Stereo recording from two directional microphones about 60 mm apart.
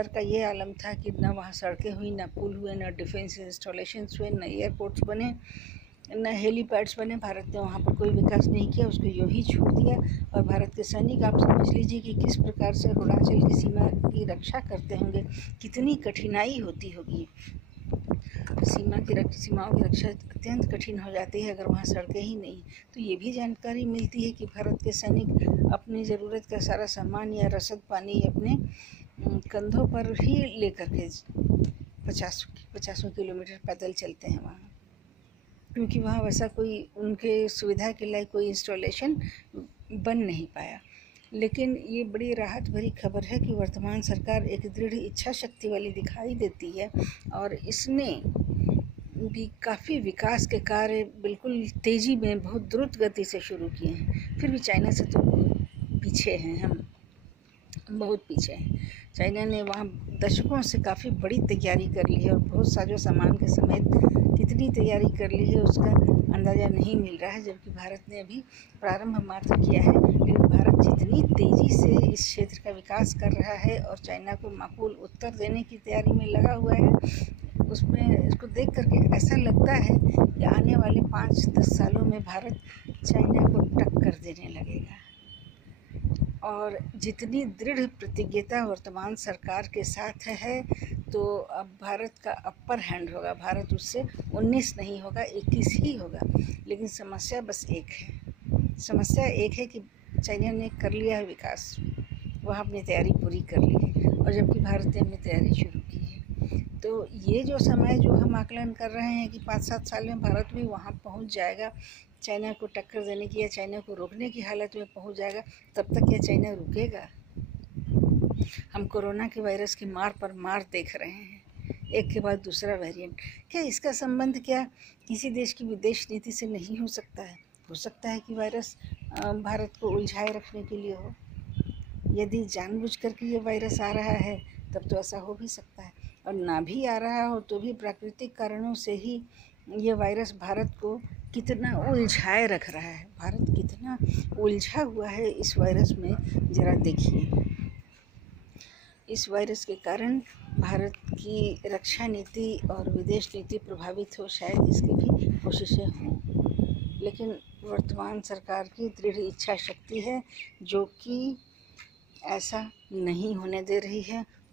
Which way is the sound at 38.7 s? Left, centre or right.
Right.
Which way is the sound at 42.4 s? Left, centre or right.
Right.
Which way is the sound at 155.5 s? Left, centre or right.
Left.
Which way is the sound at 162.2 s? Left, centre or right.
Left.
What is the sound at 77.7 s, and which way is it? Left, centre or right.
Speech, centre.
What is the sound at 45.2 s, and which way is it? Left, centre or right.
Speech, centre.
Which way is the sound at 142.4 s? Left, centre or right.
Left.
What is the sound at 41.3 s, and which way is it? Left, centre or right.
A woman's voice, centre.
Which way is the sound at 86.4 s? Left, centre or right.
Centre.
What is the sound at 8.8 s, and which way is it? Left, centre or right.
Speech, centre.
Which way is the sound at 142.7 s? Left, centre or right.
Left.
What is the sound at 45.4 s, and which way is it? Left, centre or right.
Speech, right.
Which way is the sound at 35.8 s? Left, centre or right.
Centre.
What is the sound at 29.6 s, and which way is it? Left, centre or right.
Speech, centre.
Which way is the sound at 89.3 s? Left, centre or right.
Centre.